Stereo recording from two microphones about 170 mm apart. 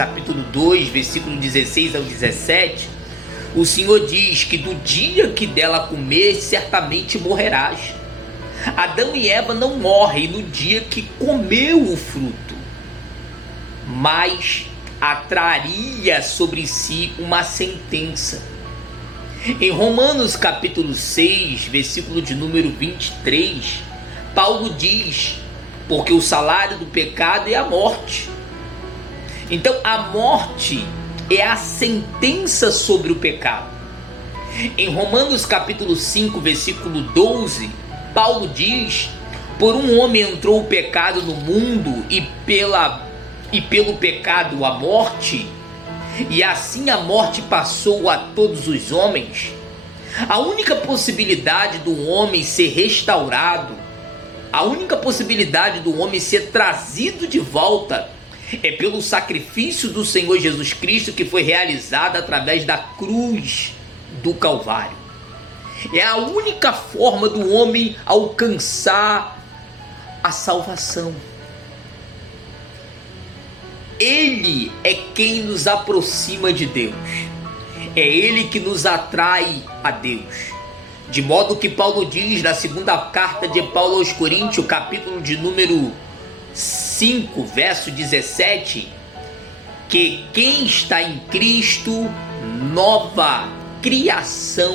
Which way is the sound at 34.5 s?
15° left (ahead or behind).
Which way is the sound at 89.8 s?
15° left (ahead or behind).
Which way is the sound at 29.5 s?
10° left (ahead or behind).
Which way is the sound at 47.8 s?
15° left (ahead or behind).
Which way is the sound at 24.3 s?
15° left (ahead or behind).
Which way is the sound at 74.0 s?
15° left (ahead or behind).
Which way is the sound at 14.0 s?
10° left (ahead or behind).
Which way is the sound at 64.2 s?
15° left (ahead or behind).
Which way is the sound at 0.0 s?
15° left (ahead or behind).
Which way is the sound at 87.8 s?
15° left (ahead or behind).